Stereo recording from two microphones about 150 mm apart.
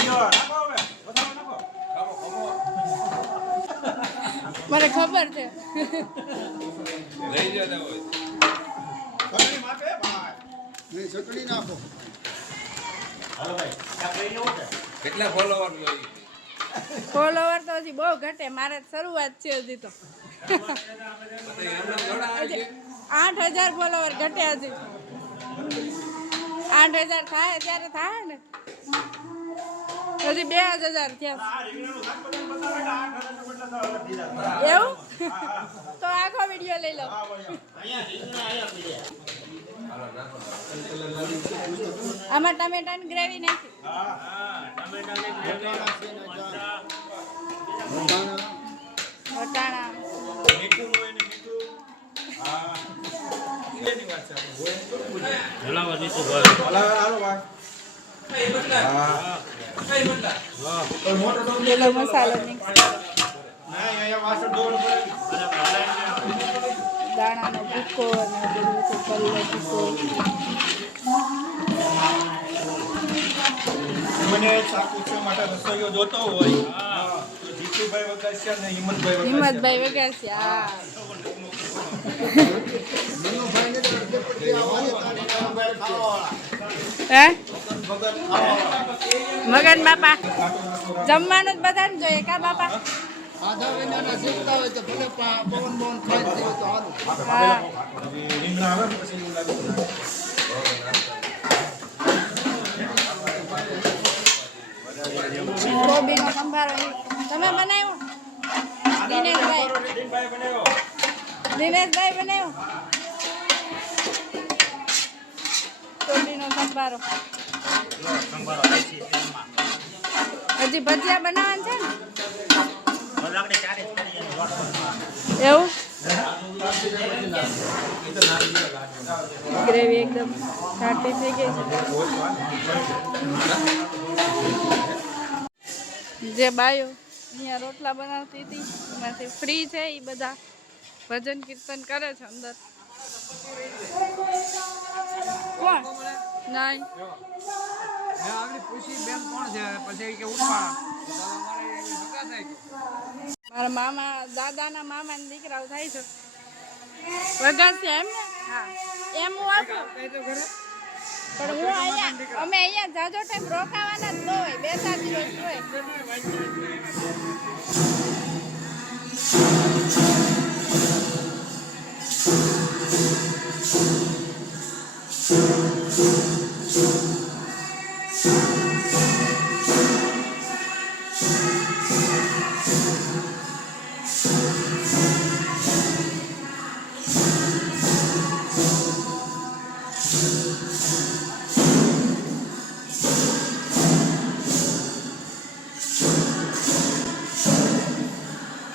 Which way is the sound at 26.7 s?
35° right (ahead or behind).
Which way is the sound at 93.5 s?
90° right.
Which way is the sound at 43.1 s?
5° right (ahead or behind).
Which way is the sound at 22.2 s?
40° right (ahead or behind).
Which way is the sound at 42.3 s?
30° right (ahead or behind).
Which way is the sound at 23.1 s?
25° right (ahead or behind).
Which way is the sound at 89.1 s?
15° right (ahead or behind).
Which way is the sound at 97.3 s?
20° right (ahead or behind).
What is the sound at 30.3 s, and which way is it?
A woman's voice, 10° right (ahead or behind).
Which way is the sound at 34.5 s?
20° right (ahead or behind).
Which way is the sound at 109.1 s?
45° right (ahead or behind).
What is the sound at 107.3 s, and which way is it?
Speech, 30° right (ahead or behind).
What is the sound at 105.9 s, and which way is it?
A woman's voice, 15° right (ahead or behind).